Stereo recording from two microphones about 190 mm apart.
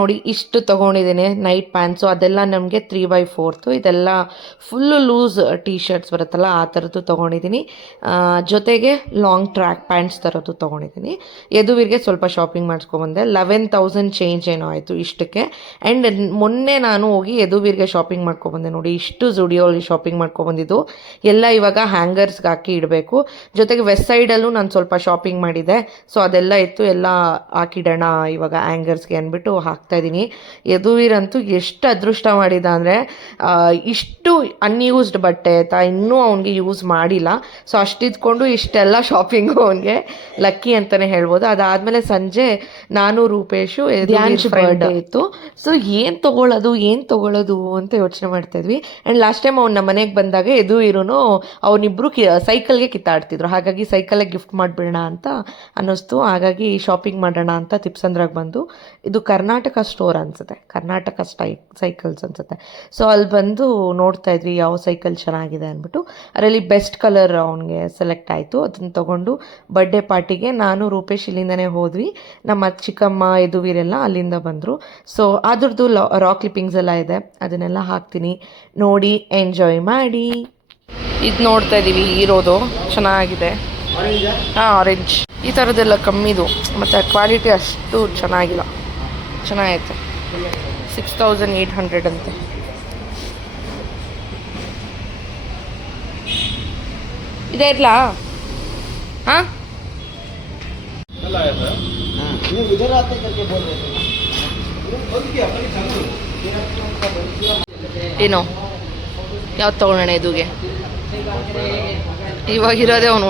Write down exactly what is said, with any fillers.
ನೋಡಿ ಇಷ್ಟು ತೊಗೊಂಡಿದ್ದೀನಿ ನೈಟ್ ಪ್ಯಾಂಟ್ಸು, ಅದೆಲ್ಲ ನಮಗೆ ತ್ರೀ ಬೈ ಫೋರ್ತು, ಇದೆಲ್ಲ ಫುಲ್ಲು ಲೂಸ್ ಟೀ ಶರ್ಟ್ಸ್ ಬರುತ್ತಲ್ಲ ಆ ಥರದ್ದು ತೊಗೊಂಡಿದ್ದೀನಿ. ಜೊತೆಗೆ ಲಾಂಗ್ ಟ್ರ್ಯಾಕ್ ಪ್ಯಾಂಟ್ಸ್ ಥರದ್ದು ತೊಗೊಂಡಿದ್ದೀನಿ. ಯದುವೀರ್ಗೆ ಸ್ವಲ್ಪ ಶಾಪಿಂಗ್ ಮಾಡಿಸ್ಕೊಂಬಂದೆ. ಲೆವೆನ್ ತೌಸಂಡ್ ಚೇಂಜ್ ಏನೋ ಆಯಿತು ಇಷ್ಟಕ್ಕೆ. ಆ್ಯಂಡ್ ಮೊನ್ನೆ ನಾನು ಹೋಗಿ ಯದುವೀರ್ಗೆ ಶಾಪಿಂಗ್ ಮಾಡ್ಕೊಬಂದೆ. ನೋಡಿ ಇಷ್ಟು ಜುಡಿಯೋಲಿ ಶಾಪಿಂಗ್ ಮಾಡ್ಕೊಬಂದಿದ್ದು ಎಲ್ಲ ಇವಾಗ ಹ್ಯಾಂಗರ್ಸ್ಗೆ ಹಾಕಿ ಇಡಬೇಕು. ಜೊತೆಗೆ ವೆಸ್ಟ್ ಸೈಡಲ್ಲೂ ನಾನು ಸ್ವಲ್ಪ ಶಾಪಿಂಗ್ ಮಾಡಿದ್ದೆ, ಸೊ ಅದೆಲ್ಲ ಇತ್ತು, ಎಲ್ಲ ಹಾಕಿಡೋಣ ಇವಾಗ ಹ್ಯಾಂಗರ್ಸ್ಗೆ ಅಂದ್ಬಿಟ್ಟು ಹಾಕ್ತಾ ಇದ್ದೀನಿ. ಯದುವೀರಂತೂ ಎಷ್ಟು ಅದೃಷ್ಟ ಮಾಡಿದ ಅಂದರೆ ಇಷ್ಟು ಅನ್ಯೂಸ್ಡ್ ಬಟ್ಟೆ ಆಯಿತಾ, ಇನ್ನೂ ಅವನಿಗೆ ಯೂಸ್ ಮಾಡಿಲ್ಲ. ಸೊ ಅಷ್ಟಿದ್ಕೊಂಡು ಇಷ್ಟೆಲ್ಲ ಶಾಪಿಂಗು ಅವನಿಗೆ ಲಕ್ಕಿ ಅಂತಲೇ ಹೇಳ್ಬೋದು. ಅದಾದಮೇಲೆ ಸಂಜೆ ನಾನು ರೂಪೇಶು ಬರ್ಡೇ ಇತ್ತು. ಸೊ ಏನು ತೊಗೊಳ್ಳೋದು ಏನು ತೊಗೊಳ್ಳೋದು ಅಂತ ಯೋಚನೆ ಮಾಡ್ತಾಯಿದ್ವಿ. ಆ್ಯಂಡ್ ಲಾಸ್ಟ್ ಟೈಮ್ ಅವ್ನು ನಮ್ಮ ಮನೆಗೆ ಬಂದಾಗ ಯದುವೀರೂ ಅವನಿಬ್ಬರು ಕಿ ಸೈಕಲ್ಗೆ ಕಿತ್ತಾಡ್ತಿದ್ರು. ಹಾಗಾಗಿ ಸೈಕಲಿಗೆ ಗಿಫ್ಟ್ ಮಾಡಿಬಿಡೋಣ ಅಂತ ಅನ್ನಿಸ್ತು. ಹಾಗಾಗಿ ಶಾಪಿಂಗ್ ಮಾಡೋಣ ಅಂತ ತಿಪ್ಸಂದ್ರಾಗ ಬಂದು, ಇದು ಕರ್ನಾಟಕ ಸ್ಟೋರ್ ಅನಿಸುತ್ತೆ, ಕರ್ನಾಟಕ ಸ್ಟೈ ಸೈಕಲ್ಸ್ ಅನಿಸುತ್ತೆ. ಸೊ ಅಲ್ಲಿ ಬಂದು ನೋಡ್ತಾ ಇದ್ವಿ ಯಾವ ಸೈಕಲ್ ಚೆನ್ನಾಗಿದೆ ಅಂದ್ಬಿಟ್ಟು. ಅದರಲ್ಲಿ ಬೆಸ್ಟ್ ಕಲರ್ ಅವನಿಗೆ ಸೆಲೆಕ್ಟ್ ಆಯಿತು. ಅದನ್ನು ತೊಗೊಂಡು ಬರ್ಡೇ ಪಾರ್ಟಿಗೆ ನಾನು ರೂಪೇಶ್ ಇಲ್ಲಿಂದನೇ ಹೋದ್ವಿ. ನಮ್ಮ ಚಿಕ್ಕಮ್ಮ ಯದುವೀರೆಲ್ಲ ಅಲ್ಲಿಂದ ಬಂದರು. ಸೊ ಅದ್ರದ್ದು ರಾ ಕ್ಲಿಪ್ಪಿಂಗ್ಸ್ ಎಲ್ಲ ಇದೆ, ಅದನ್ನೆಲ್ಲ ಹಾಕ್ತೀನಿ, ನೋಡಿ ಎಂಜಾಯ್ ಮಾಡಿ. ಇದು ನೋಡ್ತಾ ಇದ್ದೀವಿ ಹೀರೋದು, ಚೆನ್ನಾಗಿದೆ. ಹಾಂ ಆರೆಂಜ್ ಈ ಥರದ್ದೆಲ್ಲ ಕಮ್ಮಿದು, ಮತ್ತು ಕ್ವಾಲಿಟಿ ಅಷ್ಟು ಚೆನ್ನಾಗಿಲ್ಲ, ಚೆನ್ನಾಗೈತೆ. ಸಿಕ್ಸ್ ತೌಸಂಡ್ ಏಯ್ಟ್ ಹಂಡ್ರೆಡ್ ಅಂತೆ. ಇದೇ ಇರಲಾ? ಹಾಂ ಏನೋ ಯಾವ್ದು ತೊಗೊಳ್ಳೋಣ ಇದುಗೆ? ಇವಾಗಿರೋದೇ ಅವನು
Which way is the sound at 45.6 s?
15° right (ahead or behind).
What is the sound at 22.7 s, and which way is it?
Speech, 25° right (ahead or behind).